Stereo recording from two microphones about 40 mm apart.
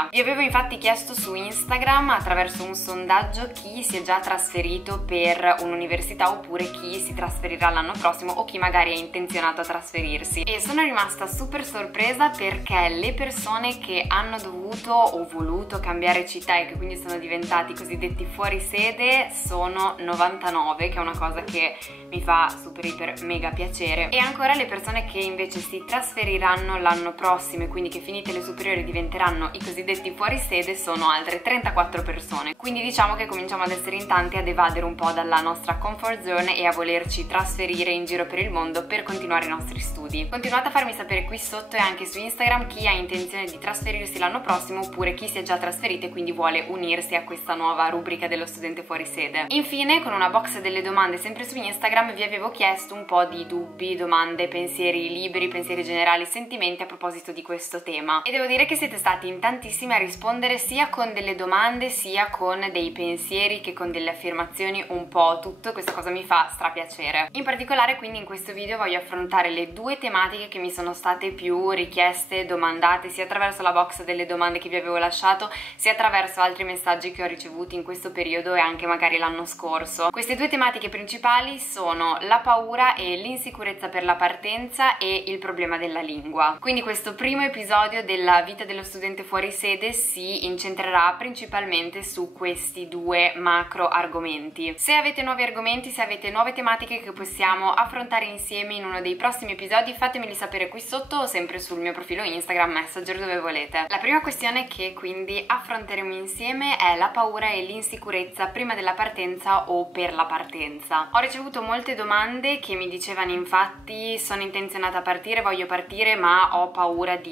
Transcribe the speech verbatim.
Vi avevo infatti chiesto su Instagram attraverso un sondaggio chi si è già trasferito per un'università oppure chi si trasferirà l'anno prossimo o chi magari è intenzionato a trasferirsi, e sono rimasta super sorpresa perché le persone che hanno dovuto o voluto cambiare città e che quindi sono diventati cosiddetti fuori sede sono novantanove, che è una cosa che mi fa super iper mega piacere, e ancora le persone che invece si trasferiranno l'anno prossimo e quindi che finite le superiori diventeranno i cosiddetti fuori sede sono altre trentaquattro persone. Quindi diciamo che cominciamo ad essere in tanti ad evadere un po' dalla nostra comfort zone e a volerci trasferire in giro per il mondo per continuare i nostri studi. Continuate a farmi sapere qui sotto e anche su Instagram chi ha intenzione di trasferirsi l'anno prossimo oppure chi si è già trasferito e quindi vuole unirsi a questa nuova rubrica dello studente fuori sede. Infine, con una box delle domande sempre su Instagram vi avevo chiesto un po' di dubbi, domande, pensieri liberi, pensieri generali, sentimenti a proposito di questo tema, e devo dire che siete stati in tantissimi a rispondere sia con delle domande sia con dei pensieri che con delle affermazioni, un po' tutto. Questa cosa mi fa strapiacere. In particolare quindi in questo video voglio affrontare le due tematiche che mi sono state più richieste, domandate sia attraverso la box delle domande che vi avevo lasciato sia attraverso altri messaggi che ho ricevuto in questo periodo e anche magari l'anno scorso. Queste due tematiche principali sono la paura e l'insicurezza per la partenza e il problema della lingua. Quindi questo primo episodio della vita dello studente fuori sede si incentrerà principalmente su questi due macro argomenti. Se avete nuovi argomenti, se avete nuove tematiche che possiamo affrontare insieme in uno dei prossimi episodi, fatemeli sapere qui sotto o sempre sul mio profilo Instagram, Messenger, dove volete. La prima questione che quindi affronteremo insieme è la paura e l'insicurezza prima della partenza o per la partenza. Ho ricevuto molte domande che mi dicevano infatti: sono intenzionata a partire, voglio partire ma ho paura di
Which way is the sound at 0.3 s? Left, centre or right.
Centre.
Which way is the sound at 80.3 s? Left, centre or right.
Left.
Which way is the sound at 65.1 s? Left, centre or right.
Left.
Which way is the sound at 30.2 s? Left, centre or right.
Centre.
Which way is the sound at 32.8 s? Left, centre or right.
Centre.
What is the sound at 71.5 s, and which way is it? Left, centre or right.
A woman's voice, centre.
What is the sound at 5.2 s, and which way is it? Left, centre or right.
Speech, centre.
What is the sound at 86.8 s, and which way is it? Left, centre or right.
A woman's voice, left.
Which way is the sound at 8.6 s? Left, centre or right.
Centre.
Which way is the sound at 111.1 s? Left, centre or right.
Left.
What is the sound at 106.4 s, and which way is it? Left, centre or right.
A woman's voice, left.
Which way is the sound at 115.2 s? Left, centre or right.
Centre.